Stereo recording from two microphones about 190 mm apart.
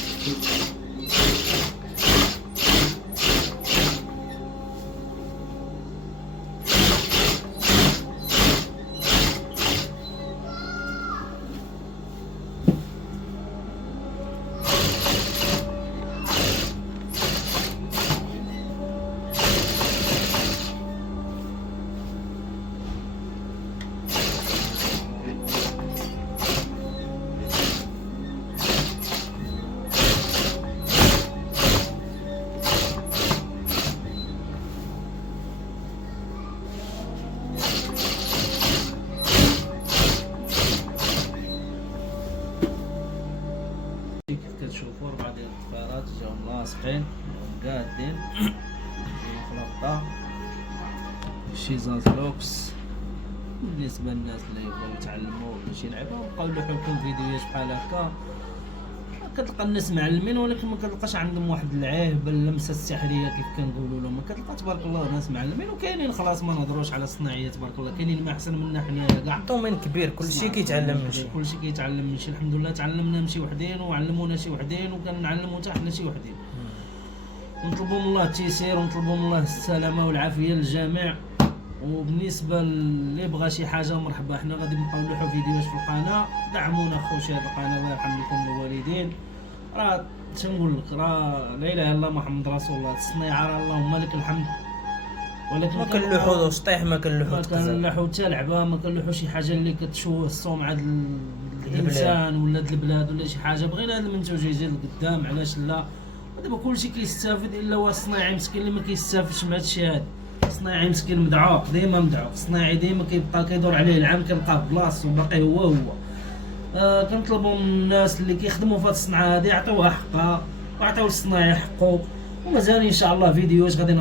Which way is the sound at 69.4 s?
10° right (ahead or behind).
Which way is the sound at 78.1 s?
60° right (ahead or behind).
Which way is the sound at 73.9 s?
55° right (ahead or behind).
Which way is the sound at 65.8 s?
55° right (ahead or behind).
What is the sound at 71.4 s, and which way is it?
Speech, 55° right (ahead or behind).